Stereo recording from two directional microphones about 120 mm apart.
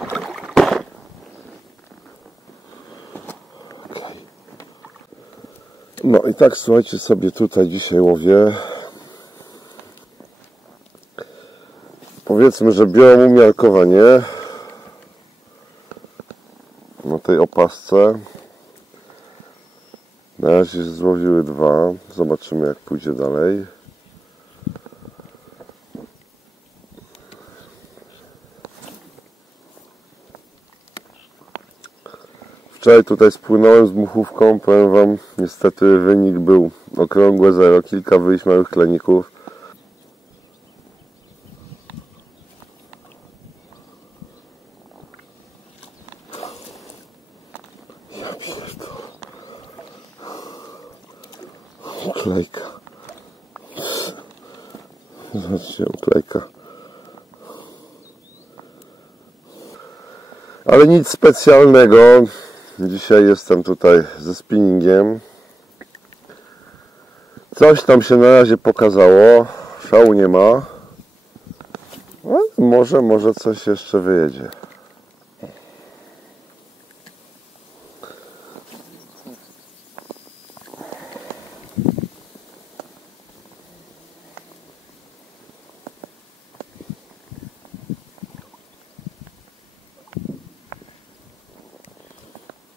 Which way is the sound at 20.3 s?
25° left (ahead or behind).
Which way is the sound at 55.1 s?
30° left (ahead or behind).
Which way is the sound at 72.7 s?
20° left (ahead or behind).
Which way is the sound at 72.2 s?
30° left (ahead or behind).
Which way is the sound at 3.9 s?
40° left (ahead or behind).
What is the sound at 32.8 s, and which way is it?
Speech, 25° left (ahead or behind).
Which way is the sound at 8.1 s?
40° left (ahead or behind).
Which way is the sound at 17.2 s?
25° left (ahead or behind).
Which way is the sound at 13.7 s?
35° left (ahead or behind).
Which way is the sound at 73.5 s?
35° left (ahead or behind).